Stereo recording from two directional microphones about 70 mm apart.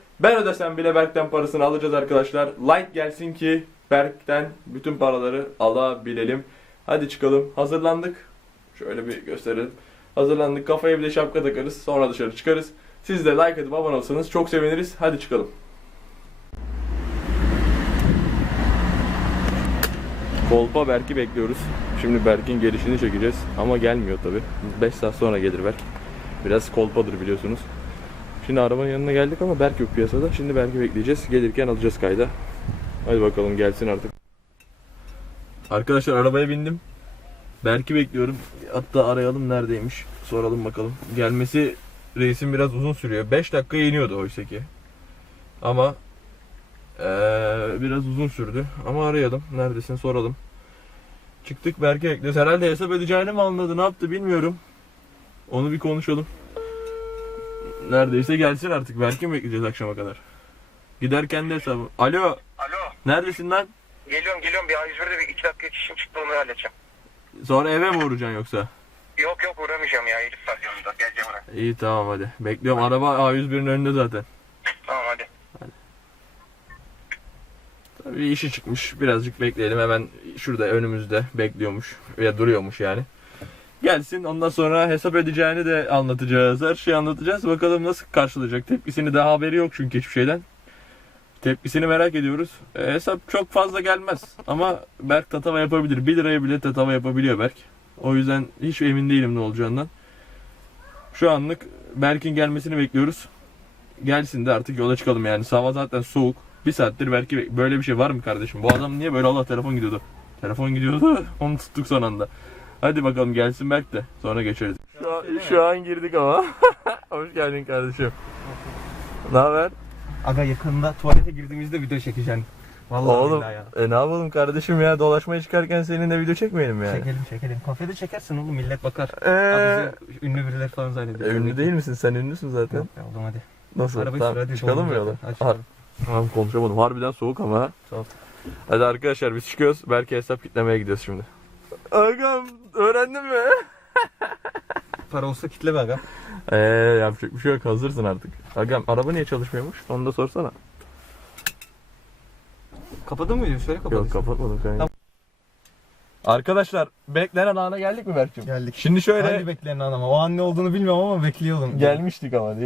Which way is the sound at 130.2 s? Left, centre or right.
Centre.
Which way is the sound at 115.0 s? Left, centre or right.
Right.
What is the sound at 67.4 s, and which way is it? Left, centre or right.
A man's voice, centre.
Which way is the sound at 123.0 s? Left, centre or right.
Right.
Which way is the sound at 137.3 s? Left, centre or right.
Right.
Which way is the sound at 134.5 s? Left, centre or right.
Right.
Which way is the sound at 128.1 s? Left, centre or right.
Centre.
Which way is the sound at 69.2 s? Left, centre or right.
Right.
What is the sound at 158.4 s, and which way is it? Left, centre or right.
Speech, left.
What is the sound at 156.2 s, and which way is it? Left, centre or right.
Speech, centre.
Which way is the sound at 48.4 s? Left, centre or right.
Centre.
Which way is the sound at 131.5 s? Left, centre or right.
Right.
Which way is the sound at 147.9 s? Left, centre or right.
Right.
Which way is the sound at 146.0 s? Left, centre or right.
Right.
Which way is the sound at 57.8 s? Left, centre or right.
Centre.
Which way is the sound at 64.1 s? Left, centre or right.
Right.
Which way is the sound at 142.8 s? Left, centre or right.
Right.